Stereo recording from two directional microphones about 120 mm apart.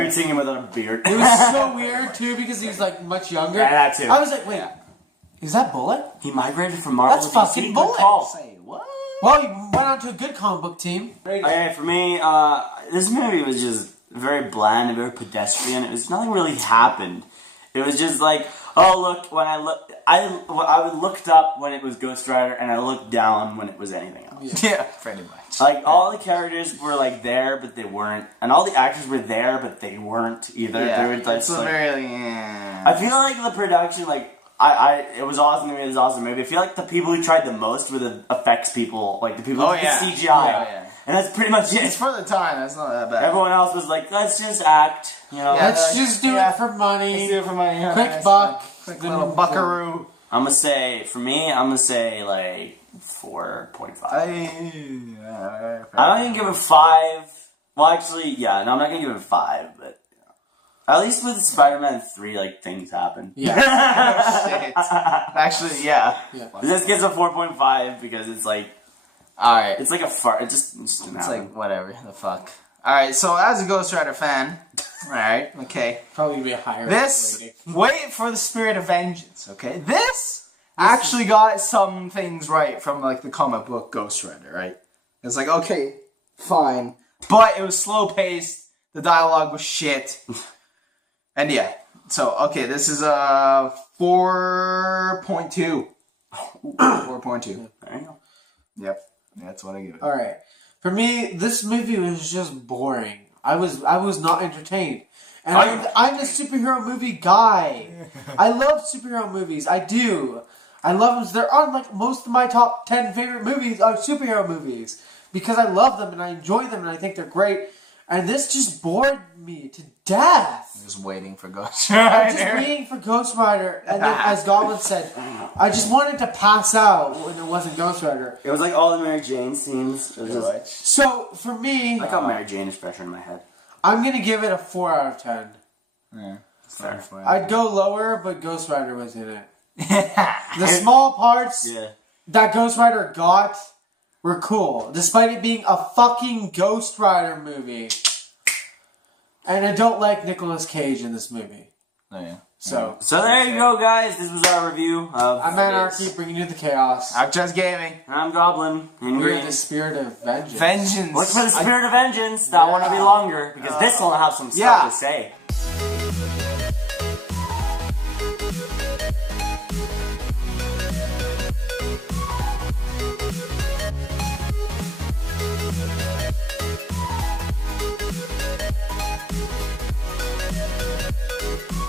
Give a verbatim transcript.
Seeing him without a beard. It was so weird too because he was like much younger. Yeah, that too. I was like, wait, yeah. Is that Bullet? He migrated from Marvel. That's fucking Bullet. Say what? Well, he went on to a good comic book team. Okay, for me, uh, this movie was just very bland and very pedestrian. It was nothing really happened. It was just like, oh look, when I look, I I looked up when it was Ghost Rider, and I looked down when it was anything else. Yeah, pretty much. Like, all the characters were, like, there, but they weren't. And all the actors were there, but they weren't either. Yeah, they were just, like, very, yeah. I feel like the production, like, I, I, it was awesome to me, it was an awesome movie. I feel like the people who tried the most were the effects people, like, the people oh, who did yeah. C G I. Oh, yeah. And that's pretty much it. It's for the time, that's not that bad. Everyone else was like, let's just act, you know. Yeah, let's like, just do yeah. it for money. Let's do it for money. Yeah, quick nice buck. Quick little buckaroo. I'm gonna say, for me, I'm gonna say, like, four point five. I, yeah, I'm not gonna give it five. Well, actually, yeah, no, I'm not gonna give it five, but yeah. At least with Spider-Man three, like, things happen. Yeah. Oh, shit. Actually, yeah. yeah. This gets a four point five because it's like, alright. It's like a fart. It just, it just didn't It's happen. Like, whatever. The fuck. Alright, so as a Ghost Rider fan, alright, okay. Probably be a higher This, rating. Wait for the Spirit of Vengeance, okay? This actually got some things right from, like, the comic book Ghost Rider, right? It's like, okay, fine. But it was slow-paced, the dialogue was shit. And yeah, so, okay, this is a four point two. four point two. There you go. Yep, that's what I give it. Alright. For me, this movie was just boring. I was I was not entertained. And I'm, I'm a superhero movie guy. I love superhero movies. I do. I love them. They're on, like, most of my top ten favorite movies are superhero movies. Because I love them and I enjoy them and I think they're great. And this just bored me to death. I'm just waiting for Ghost Rider. I'm just waiting for Ghost Rider. And then, as Goblin said, I just wanted to pass out when it wasn't Ghost Rider. It was like all the Mary Jane scenes. It was just... So, for me... I got Mary Jane is pressure in my head. I'm going to give it a four out of ten. Yeah, fair. I'd go lower, but Ghost Rider was in it. The small parts yeah. that Ghost Rider got were cool, despite it being a fucking Ghost Rider movie. And I don't like Nicolas Cage in this movie. Oh yeah. So, so there you go, guys. This was our review of... I'm Anarchy, bringing you the chaos. I'm Just Gaming. I'm Goblin. And we're the Spirit of Vengeance. Vengeance. Look for the Spirit I, of Vengeance. That yeah. one will be longer, because uh, this one will have some stuff yeah. to say.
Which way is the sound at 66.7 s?
25° left (ahead or behind).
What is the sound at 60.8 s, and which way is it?
Speech, 20° left (ahead or behind).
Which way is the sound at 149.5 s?
45° right (ahead or behind).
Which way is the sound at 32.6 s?
20° left (ahead or behind).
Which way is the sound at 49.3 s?
5° right (ahead or behind).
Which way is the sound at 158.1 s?
20° left (ahead or behind).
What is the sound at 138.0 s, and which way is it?
Speech, 40° right (ahead or behind).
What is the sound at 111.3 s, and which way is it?
Speech, 40° right (ahead or behind).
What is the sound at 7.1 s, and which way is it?
Speech, 45° right (ahead or behind).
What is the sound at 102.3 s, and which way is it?
Speech, 30° right (ahead or behind).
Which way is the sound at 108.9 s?
45° right (ahead or behind).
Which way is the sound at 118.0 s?
45° right (ahead or behind).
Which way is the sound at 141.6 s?
25° left (ahead or behind).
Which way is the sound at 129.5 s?
20° left (ahead or behind).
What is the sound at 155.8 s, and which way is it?
Speech, 40° right (ahead or behind).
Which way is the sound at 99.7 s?
5° right (ahead or behind).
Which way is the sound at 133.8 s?
55° right (ahead or behind).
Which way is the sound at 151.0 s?
30° right (ahead or behind).